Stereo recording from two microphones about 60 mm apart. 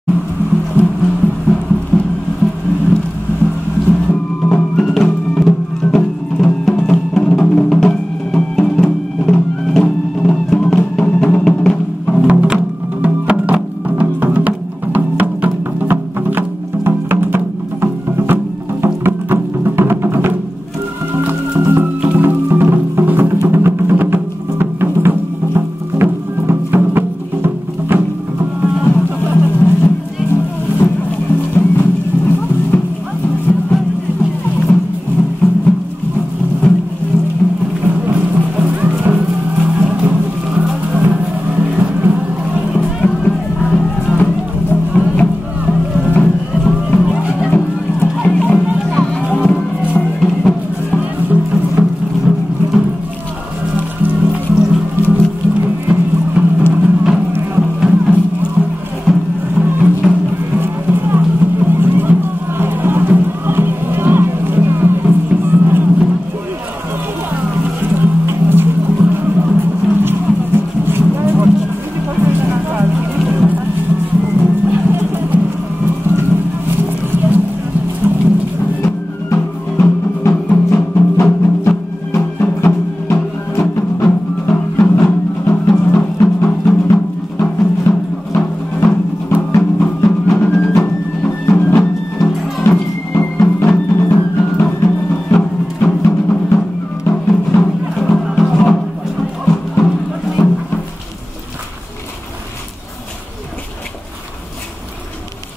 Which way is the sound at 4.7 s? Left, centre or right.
Centre.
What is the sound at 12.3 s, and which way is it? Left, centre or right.
Music, centre.